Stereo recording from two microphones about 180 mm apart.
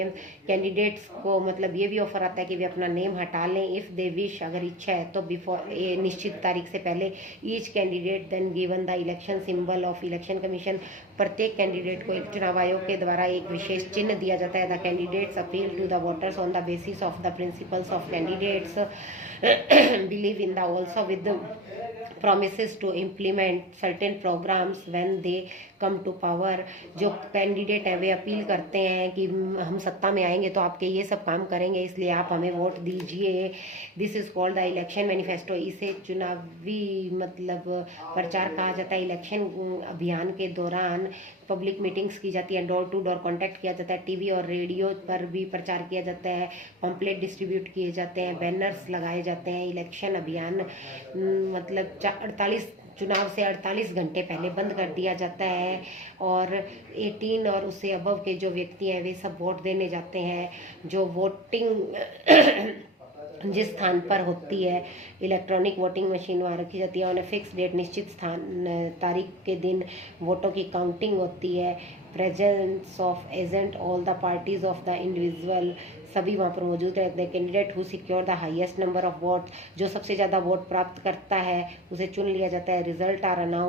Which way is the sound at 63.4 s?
40° right (ahead or behind).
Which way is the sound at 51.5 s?
40° right (ahead or behind).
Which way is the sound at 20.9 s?
45° right (ahead or behind).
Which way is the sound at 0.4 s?
45° right (ahead or behind).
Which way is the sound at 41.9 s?
45° right (ahead or behind).